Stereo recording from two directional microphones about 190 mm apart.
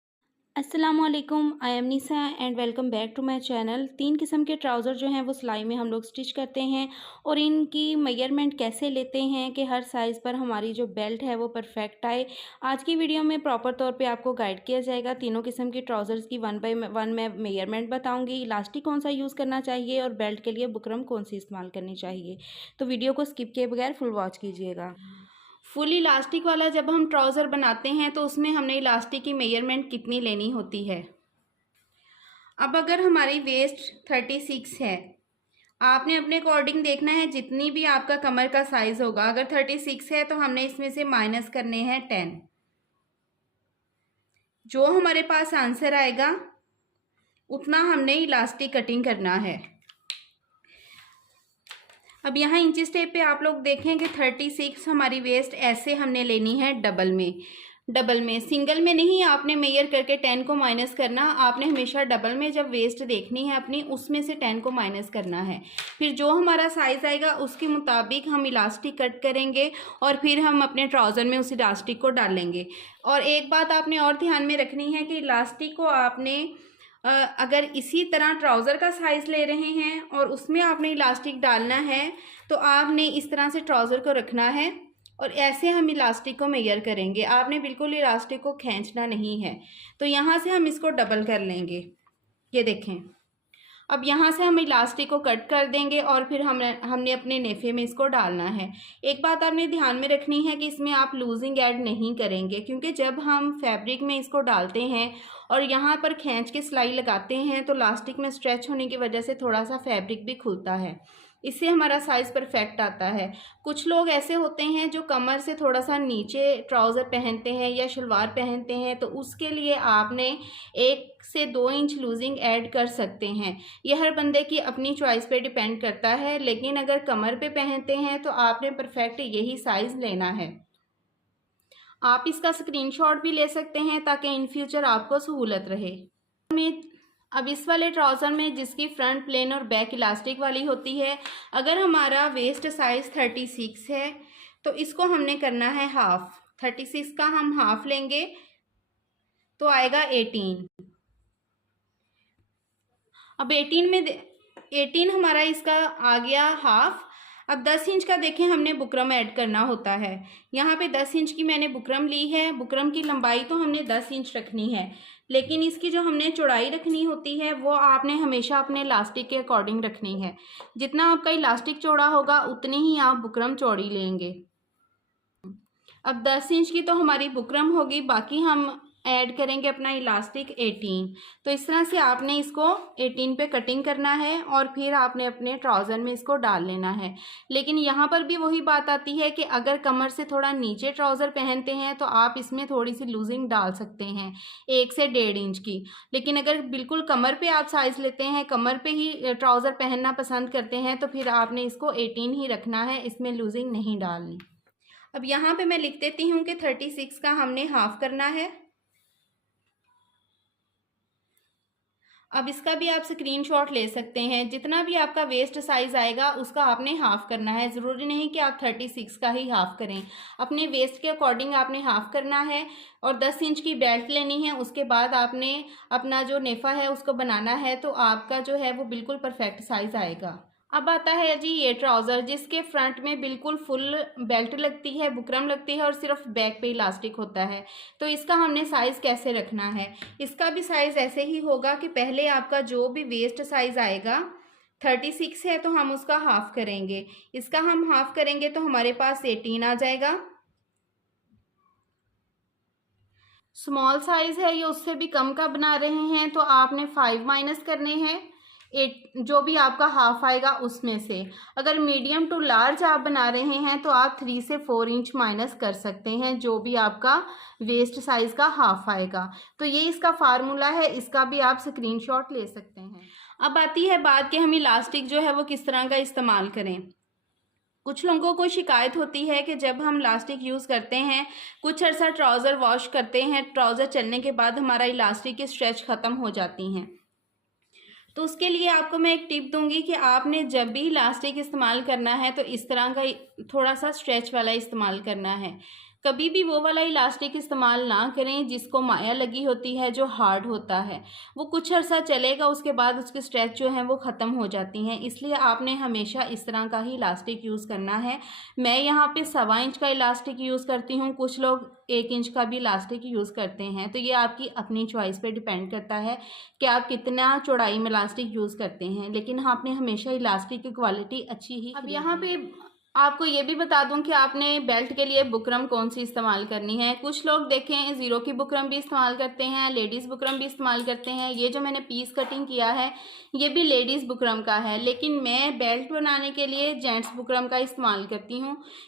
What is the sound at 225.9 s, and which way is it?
A woman's voice, 30° right (ahead or behind).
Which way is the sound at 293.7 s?
35° right (ahead or behind).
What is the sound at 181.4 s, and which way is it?
A woman's voice, 25° right (ahead or behind).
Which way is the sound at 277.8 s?
40° right (ahead or behind).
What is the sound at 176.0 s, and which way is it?
A woman's voice, 25° right (ahead or behind).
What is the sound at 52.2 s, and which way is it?
A woman's voice, 60° right (ahead or behind).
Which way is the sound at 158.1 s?
35° right (ahead or behind).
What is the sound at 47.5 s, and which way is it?
A woman's voice, 55° right (ahead or behind).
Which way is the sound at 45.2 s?
55° right (ahead or behind).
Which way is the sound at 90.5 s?
40° right (ahead or behind).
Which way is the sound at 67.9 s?
35° right (ahead or behind).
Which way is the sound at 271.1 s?
20° right (ahead or behind).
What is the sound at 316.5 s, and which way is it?
A woman's voice, 25° right (ahead or behind).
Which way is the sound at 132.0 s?
25° right (ahead or behind).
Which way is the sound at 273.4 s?
40° right (ahead or behind).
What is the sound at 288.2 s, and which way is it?
A woman's voice, 35° right (ahead or behind).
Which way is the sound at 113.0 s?
30° right (ahead or behind).